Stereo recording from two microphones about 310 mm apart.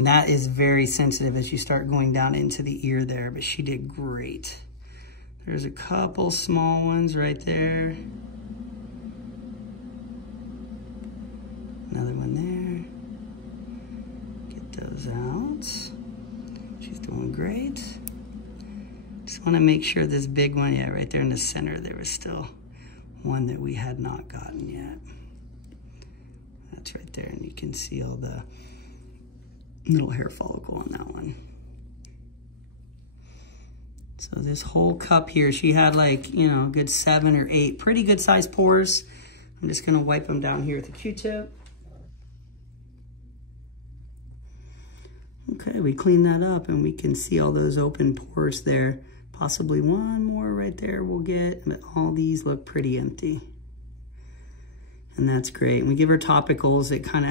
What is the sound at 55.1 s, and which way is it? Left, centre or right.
Speech, left.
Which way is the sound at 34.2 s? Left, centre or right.
Left.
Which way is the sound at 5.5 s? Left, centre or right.
Left.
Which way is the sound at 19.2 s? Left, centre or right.
Left.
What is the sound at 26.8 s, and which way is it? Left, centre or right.
Speech, left.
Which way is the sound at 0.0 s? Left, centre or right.
Left.